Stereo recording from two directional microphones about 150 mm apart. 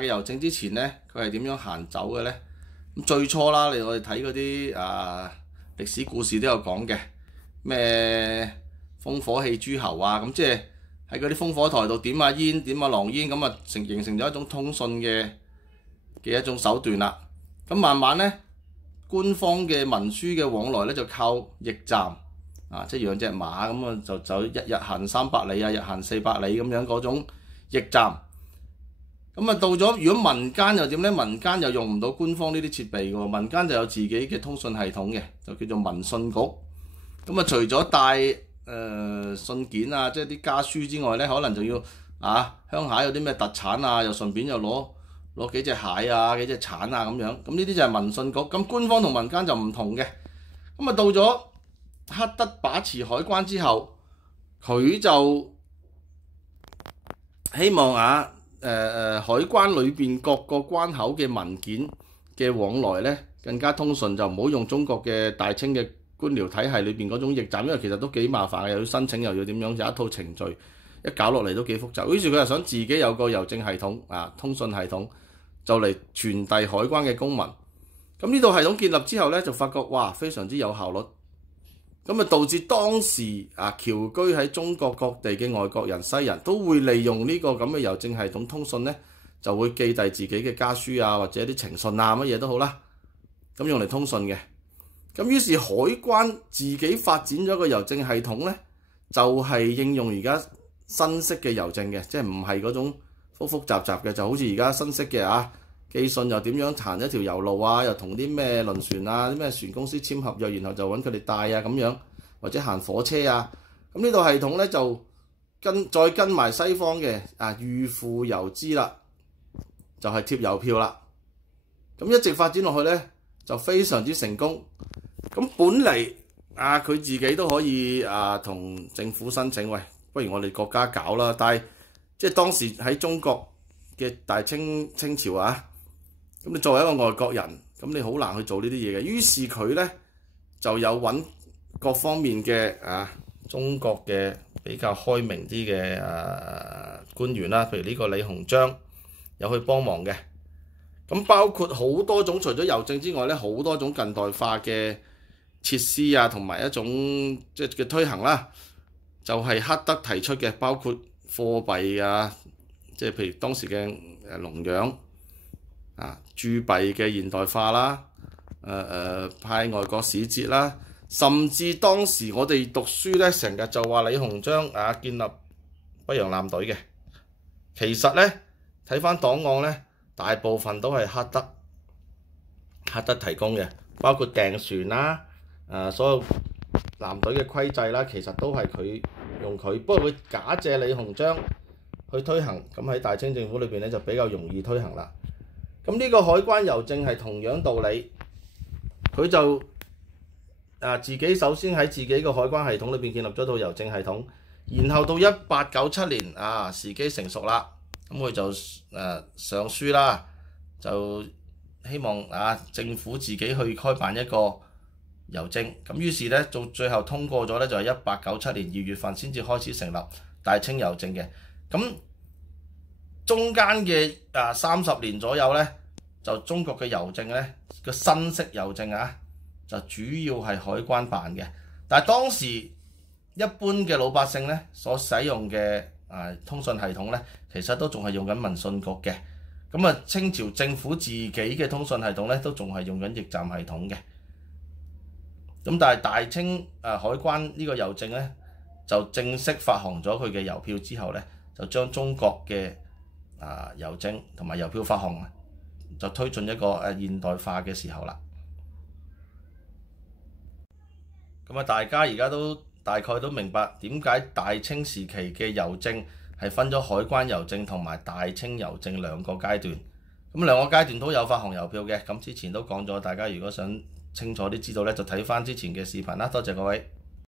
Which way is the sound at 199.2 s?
20° right (ahead or behind).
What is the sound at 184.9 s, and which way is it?
Speech, 5° right (ahead or behind).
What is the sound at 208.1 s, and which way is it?
Speech, centre (ahead or behind).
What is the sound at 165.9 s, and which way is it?
Speech, 5° right (ahead or behind).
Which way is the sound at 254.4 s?
5° left (ahead or behind).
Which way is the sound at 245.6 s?
5° left (ahead or behind).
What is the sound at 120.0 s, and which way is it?
Speech, 20° right (ahead or behind).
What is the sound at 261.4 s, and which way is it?
A man's voice, 5° left (ahead or behind).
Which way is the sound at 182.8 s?
10° right (ahead or behind).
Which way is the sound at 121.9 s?
20° right (ahead or behind).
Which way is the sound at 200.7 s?
20° right (ahead or behind).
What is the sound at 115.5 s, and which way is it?
Speech, 20° right (ahead or behind).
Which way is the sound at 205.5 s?
Centre (ahead or behind).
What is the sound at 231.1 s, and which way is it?
Speech, 5° left (ahead or behind).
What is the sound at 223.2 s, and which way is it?
Speech, 5° left (ahead or behind).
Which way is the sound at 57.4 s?
10° right (ahead or behind).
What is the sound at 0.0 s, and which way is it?
A man's voice, 10° left (ahead or behind).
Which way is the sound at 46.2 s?
10° left (ahead or behind).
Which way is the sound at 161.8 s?
5° right (ahead or behind).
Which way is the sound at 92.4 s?
15° right (ahead or behind).